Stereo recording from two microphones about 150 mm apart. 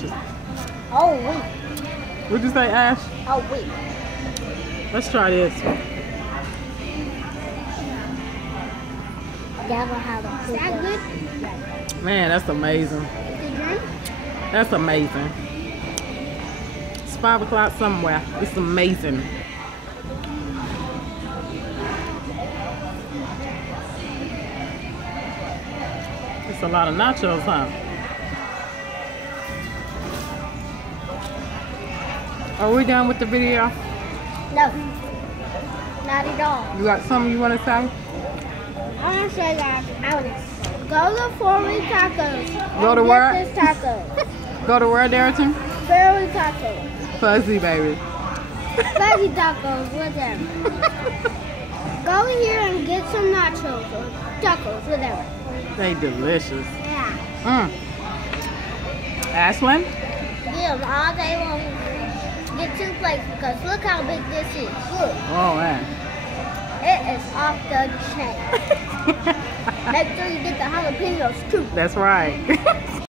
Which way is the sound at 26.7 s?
45° right (ahead or behind).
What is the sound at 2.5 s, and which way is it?
Speech, 25° right (ahead or behind).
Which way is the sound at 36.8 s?
15° right (ahead or behind).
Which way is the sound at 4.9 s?
35° right (ahead or behind).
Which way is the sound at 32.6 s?
30° right (ahead or behind).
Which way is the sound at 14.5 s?
35° right (ahead or behind).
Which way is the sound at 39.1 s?
50° right (ahead or behind).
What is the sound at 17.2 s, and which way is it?
Speech, 35° right (ahead or behind).